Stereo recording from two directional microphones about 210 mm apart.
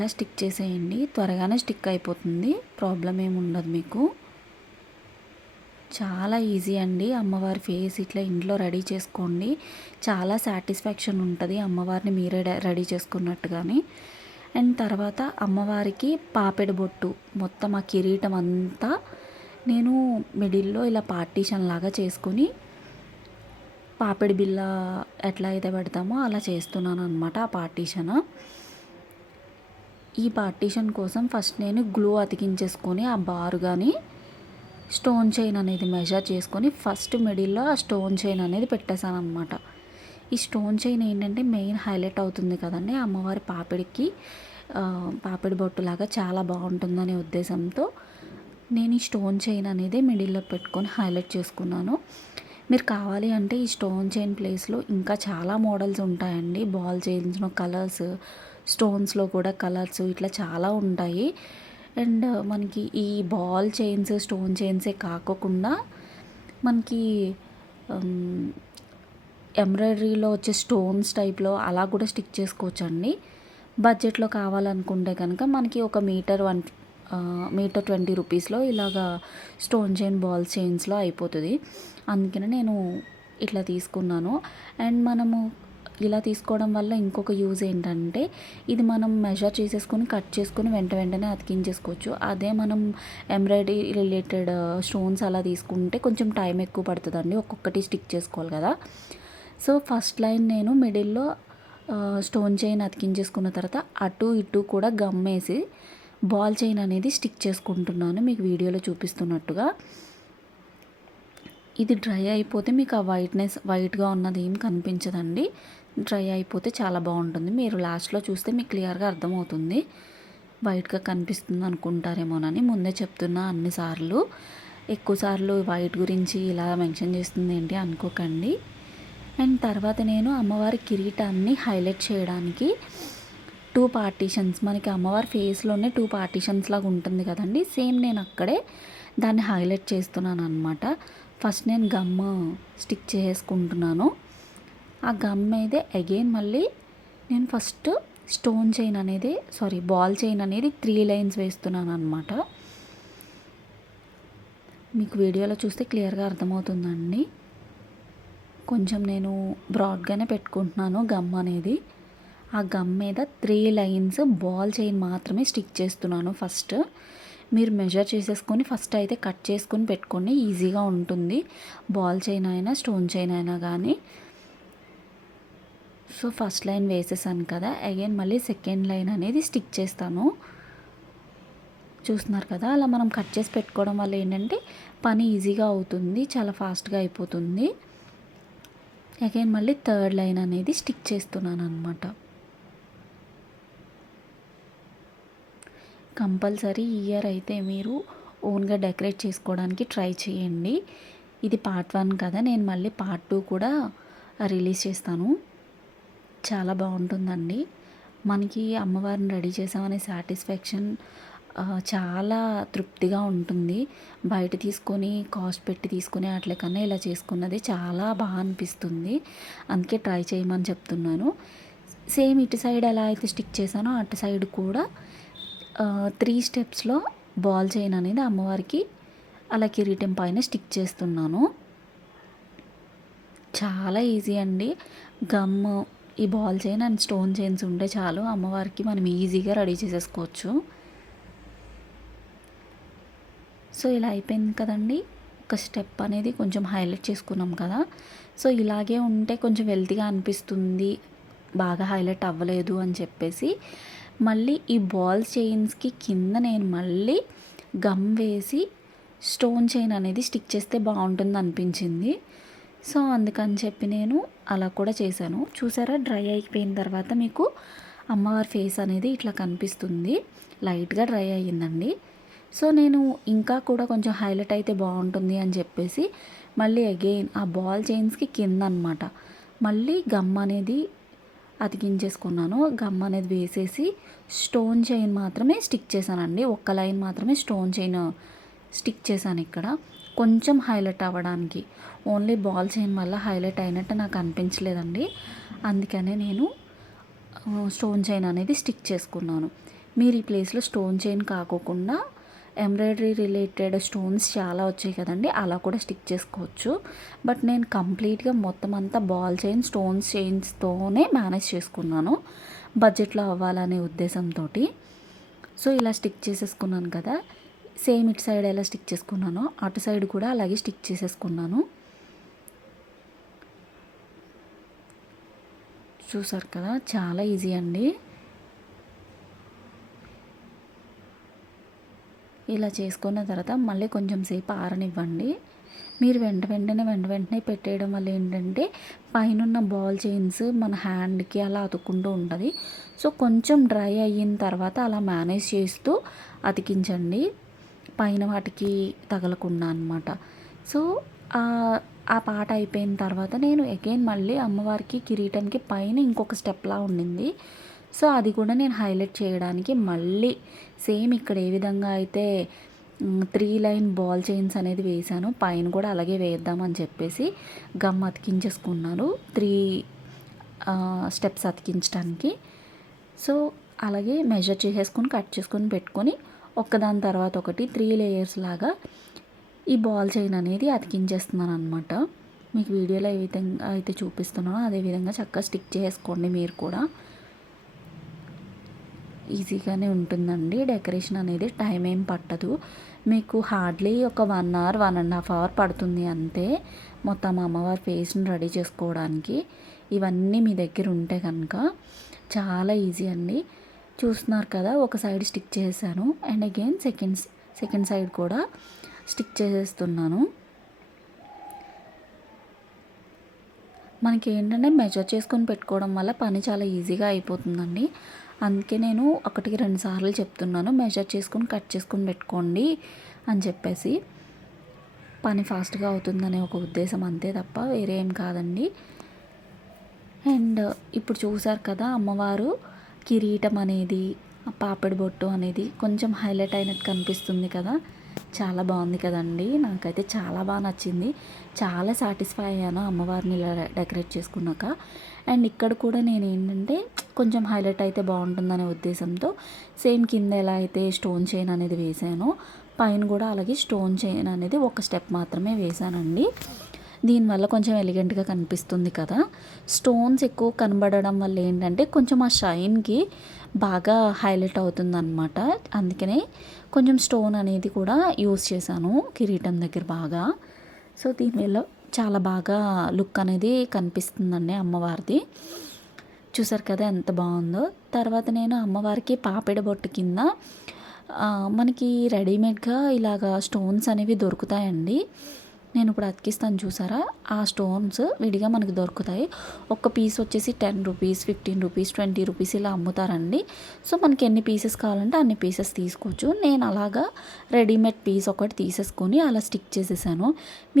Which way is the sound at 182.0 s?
5° right (ahead or behind).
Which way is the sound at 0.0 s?
Centre (ahead or behind).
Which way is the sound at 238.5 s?
Centre (ahead or behind).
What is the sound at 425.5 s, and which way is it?
Speech, 20° right (ahead or behind).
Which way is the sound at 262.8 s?
5° left (ahead or behind).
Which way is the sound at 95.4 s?
5° right (ahead or behind).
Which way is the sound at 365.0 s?
5° right (ahead or behind).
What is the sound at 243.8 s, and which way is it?
A woman's voice, centre (ahead or behind).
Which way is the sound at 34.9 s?
5° right (ahead or behind).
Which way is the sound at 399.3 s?
50° right (ahead or behind).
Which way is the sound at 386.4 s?
10° right (ahead or behind).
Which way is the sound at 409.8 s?
5° right (ahead or behind).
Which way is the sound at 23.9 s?
Centre (ahead or behind).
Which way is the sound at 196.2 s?
Centre (ahead or behind).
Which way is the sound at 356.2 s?
5° right (ahead or behind).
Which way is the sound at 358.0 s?
10° right (ahead or behind).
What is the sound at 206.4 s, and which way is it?
Speech, centre (ahead or behind).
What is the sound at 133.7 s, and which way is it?
A woman's voice, 5° right (ahead or behind).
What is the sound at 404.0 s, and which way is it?
A woman's voice, 10° right (ahead or behind).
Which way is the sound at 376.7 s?
5° right (ahead or behind).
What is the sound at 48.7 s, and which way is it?
Speech, 5° right (ahead or behind).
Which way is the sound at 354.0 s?
15° right (ahead or behind).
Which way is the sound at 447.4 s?
10° right (ahead or behind).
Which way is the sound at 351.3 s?
5° right (ahead or behind).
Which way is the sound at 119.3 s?
5° right (ahead or behind).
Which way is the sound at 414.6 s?
5° right (ahead or behind).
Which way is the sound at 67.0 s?
5° right (ahead or behind).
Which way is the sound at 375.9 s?
25° right (ahead or behind).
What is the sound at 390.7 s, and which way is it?
A woman's voice, 5° right (ahead or behind).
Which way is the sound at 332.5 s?
5° right (ahead or behind).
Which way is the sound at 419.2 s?
5° right (ahead or behind).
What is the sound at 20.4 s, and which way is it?
A woman's voice, 5° right (ahead or behind).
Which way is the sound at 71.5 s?
Centre (ahead or behind).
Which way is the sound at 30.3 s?
5° right (ahead or behind).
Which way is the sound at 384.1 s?
25° right (ahead or behind).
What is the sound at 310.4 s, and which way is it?
A woman's voice, 5° right (ahead or behind).